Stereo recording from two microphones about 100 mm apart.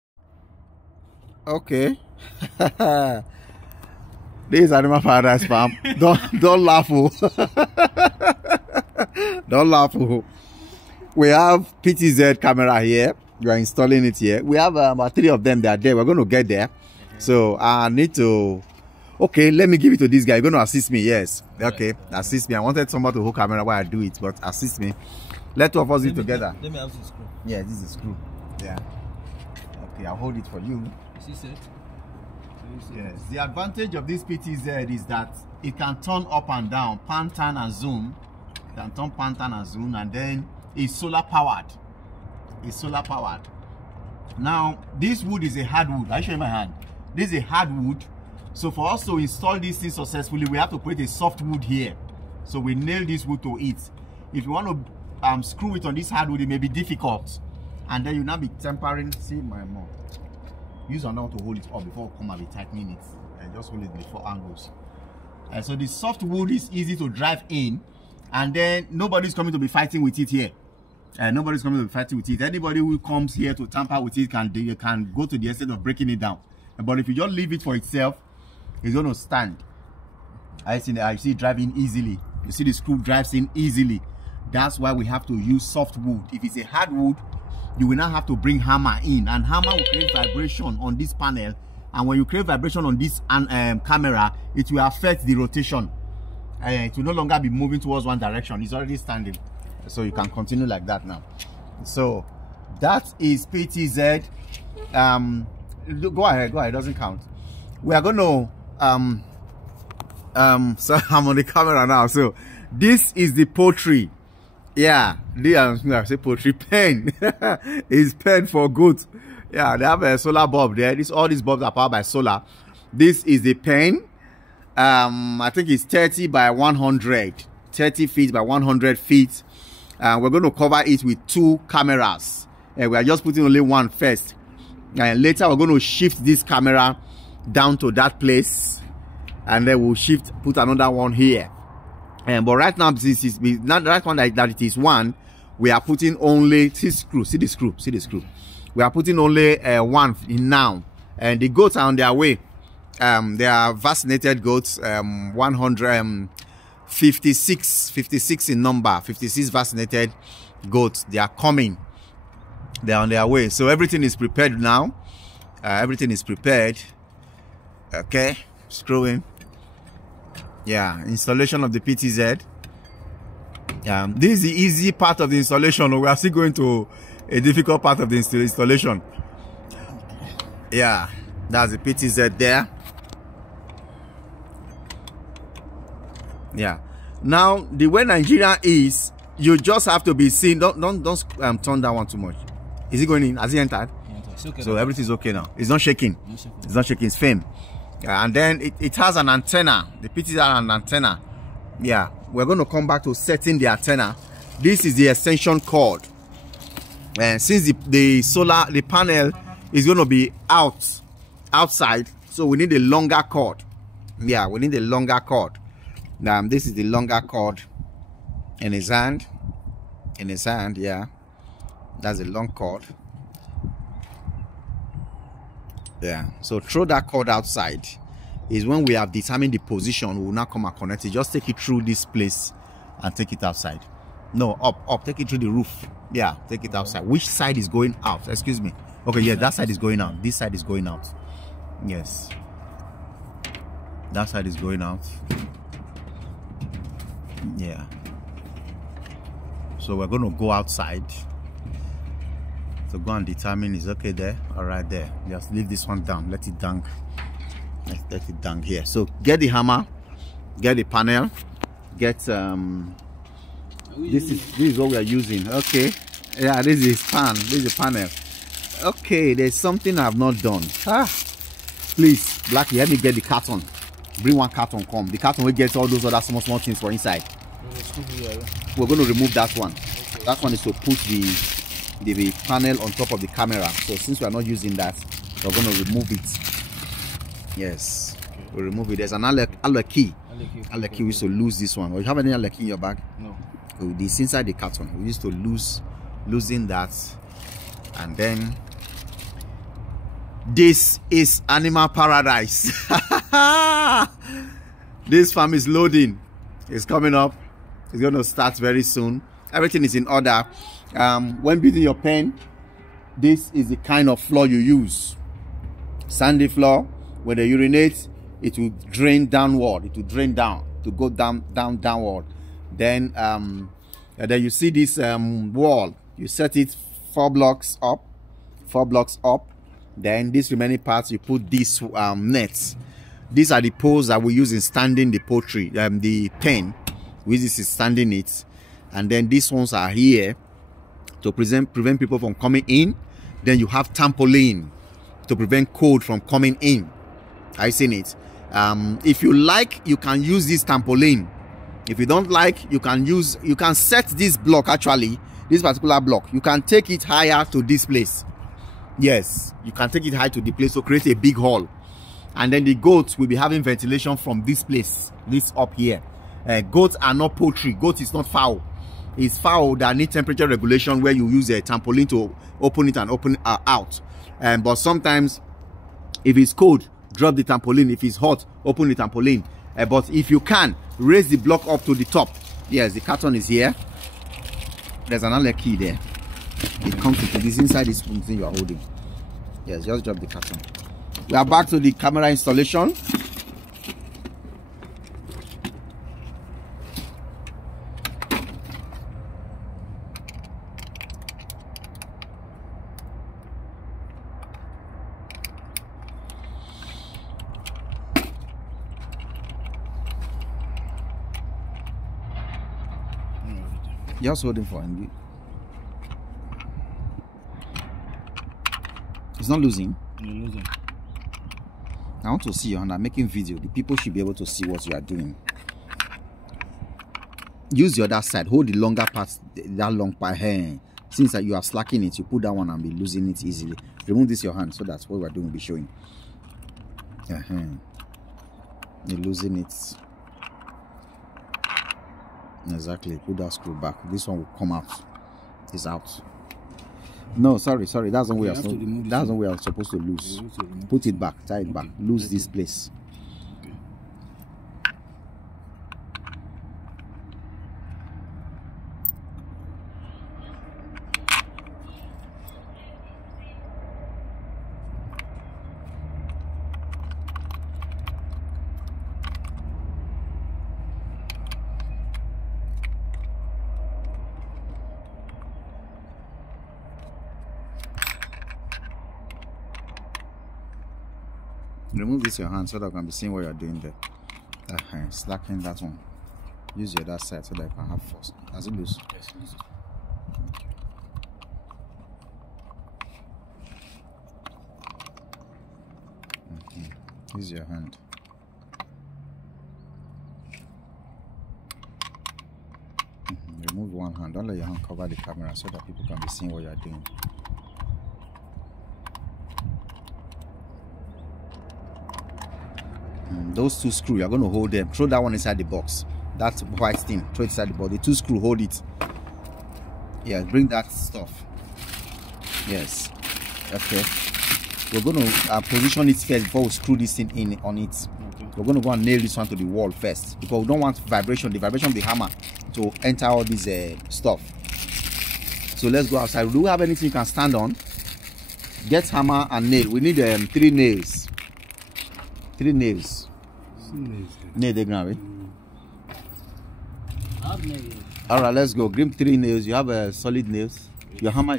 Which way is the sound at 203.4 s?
15° left (ahead or behind).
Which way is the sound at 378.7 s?
5° left (ahead or behind).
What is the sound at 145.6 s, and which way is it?
Speech, 5° left (ahead or behind).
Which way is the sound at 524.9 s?
5° left (ahead or behind).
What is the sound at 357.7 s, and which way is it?
Speech, 15° left (ahead or behind).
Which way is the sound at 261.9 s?
15° left (ahead or behind).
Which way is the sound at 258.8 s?
15° left (ahead or behind).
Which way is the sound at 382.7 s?
20° right (ahead or behind).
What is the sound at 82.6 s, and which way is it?
Speech, 55° left (ahead or behind).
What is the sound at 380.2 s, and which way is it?
Speech, 10° right (ahead or behind).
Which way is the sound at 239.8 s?
20° left (ahead or behind).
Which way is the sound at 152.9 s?
5° left (ahead or behind).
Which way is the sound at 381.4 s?
Centre (ahead or behind).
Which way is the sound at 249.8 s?
15° left (ahead or behind).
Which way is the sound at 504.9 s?
30° left (ahead or behind).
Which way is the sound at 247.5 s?
15° left (ahead or behind).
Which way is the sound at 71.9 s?
20° left (ahead or behind).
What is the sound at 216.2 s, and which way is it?
Speech, 10° left (ahead or behind).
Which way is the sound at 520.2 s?
5° left (ahead or behind).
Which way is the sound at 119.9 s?
5° left (ahead or behind).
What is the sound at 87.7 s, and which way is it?
A man's voice, 15° left (ahead or behind).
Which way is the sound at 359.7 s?
20° left (ahead or behind).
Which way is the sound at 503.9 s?
10° left (ahead or behind).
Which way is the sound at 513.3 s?
5° left (ahead or behind).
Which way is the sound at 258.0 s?
10° left (ahead or behind).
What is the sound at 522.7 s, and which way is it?
Speech, 5° left (ahead or behind).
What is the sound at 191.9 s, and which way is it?
Speech, 15° left (ahead or behind).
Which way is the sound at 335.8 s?
5° left (ahead or behind).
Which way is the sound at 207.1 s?
Centre (ahead or behind).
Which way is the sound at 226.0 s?
5° left (ahead or behind).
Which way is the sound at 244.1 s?
20° left (ahead or behind).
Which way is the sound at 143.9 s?
15° left (ahead or behind).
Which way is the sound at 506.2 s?
5° left (ahead or behind).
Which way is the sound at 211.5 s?
15° left (ahead or behind).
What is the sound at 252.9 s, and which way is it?
Speech, 15° left (ahead or behind).